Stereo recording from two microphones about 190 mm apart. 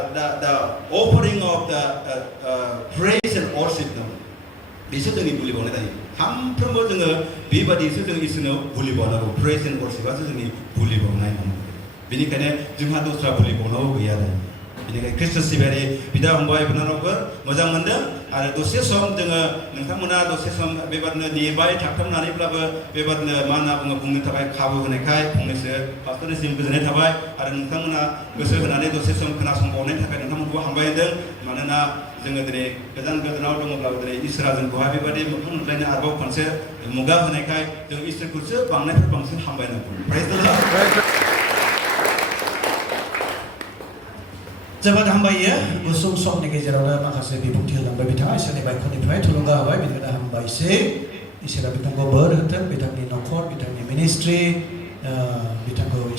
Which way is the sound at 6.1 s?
40° right (ahead or behind).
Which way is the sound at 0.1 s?
40° right (ahead or behind).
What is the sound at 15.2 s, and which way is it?
Speech, 40° right (ahead or behind).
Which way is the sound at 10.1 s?
40° right (ahead or behind).